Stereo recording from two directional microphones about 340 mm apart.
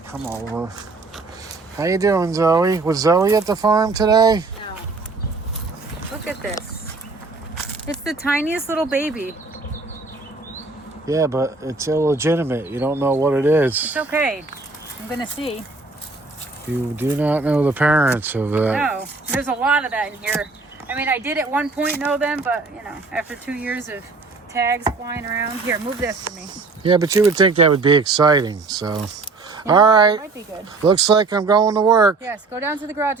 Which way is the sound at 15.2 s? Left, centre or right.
Centre.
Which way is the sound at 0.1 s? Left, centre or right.
Centre.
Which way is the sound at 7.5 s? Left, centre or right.
Centre.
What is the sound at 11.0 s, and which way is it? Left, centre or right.
Speech, centre.